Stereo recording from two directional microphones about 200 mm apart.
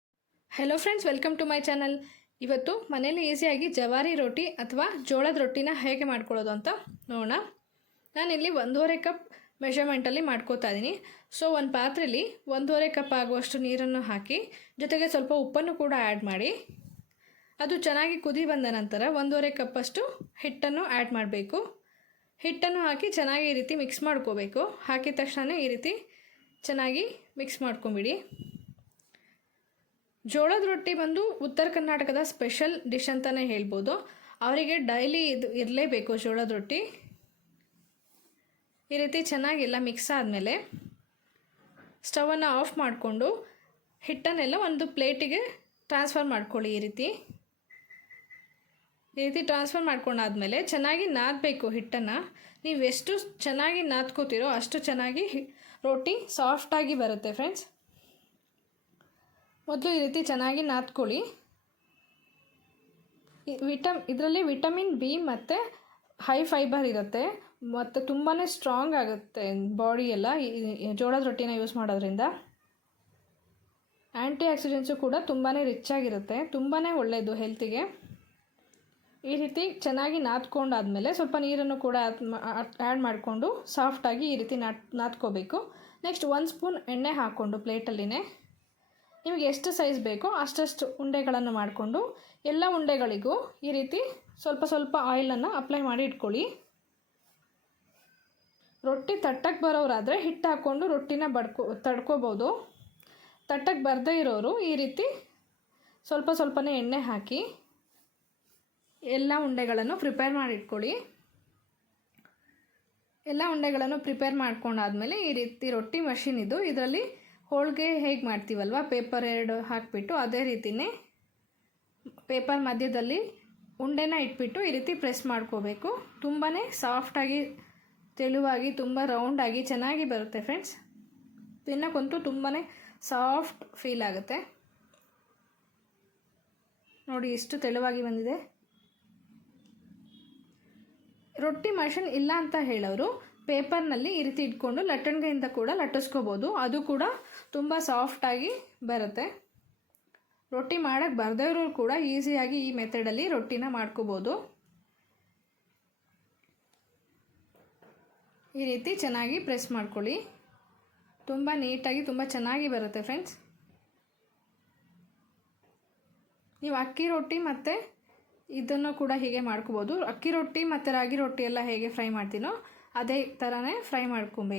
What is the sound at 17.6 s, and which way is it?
A woman's voice, 35° left (ahead or behind).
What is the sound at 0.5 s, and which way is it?
A woman's voice, 35° left (ahead or behind).